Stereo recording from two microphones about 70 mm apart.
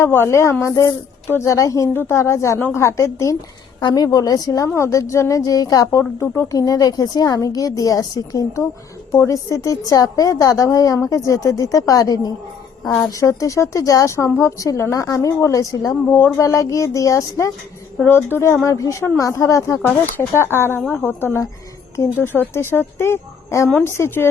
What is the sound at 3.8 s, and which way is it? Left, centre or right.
Speech, left.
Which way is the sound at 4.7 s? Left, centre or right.
Left.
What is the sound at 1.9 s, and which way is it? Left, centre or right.
A woman's voice, left.